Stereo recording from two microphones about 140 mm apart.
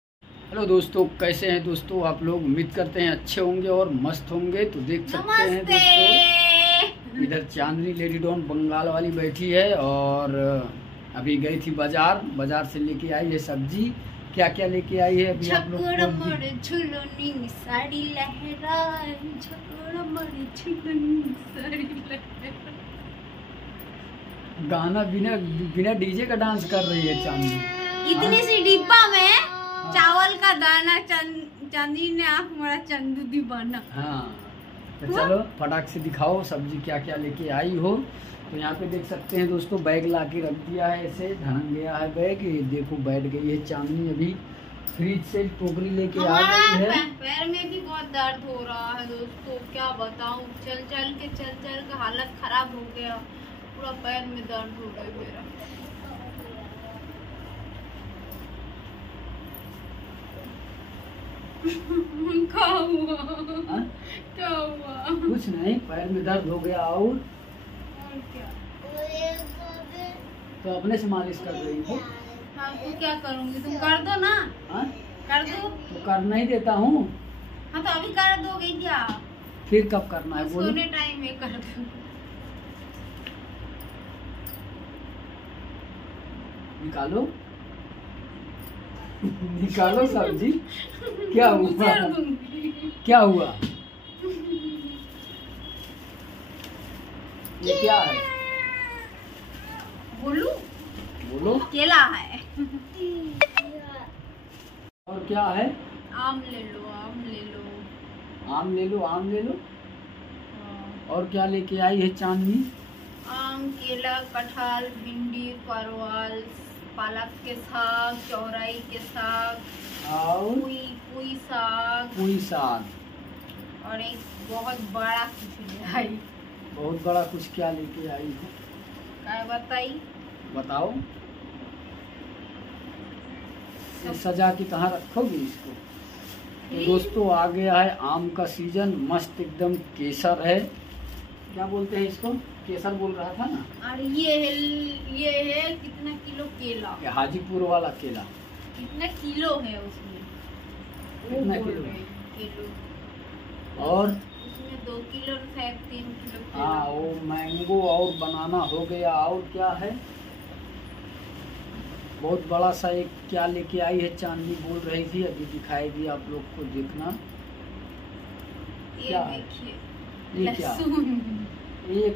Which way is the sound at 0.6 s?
5° left (ahead or behind).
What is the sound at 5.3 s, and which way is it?
A child's voice, 10° right (ahead or behind).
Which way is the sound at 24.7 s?
15° left (ahead or behind).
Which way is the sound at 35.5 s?
15° left (ahead or behind).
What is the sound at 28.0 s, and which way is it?
A woman's voice, 20° right (ahead or behind).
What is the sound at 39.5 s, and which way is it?
Speech, 20° left (ahead or behind).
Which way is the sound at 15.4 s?
25° right (ahead or behind).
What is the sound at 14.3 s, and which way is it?
A man's voice, 15° left (ahead or behind).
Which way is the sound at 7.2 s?
15° left (ahead or behind).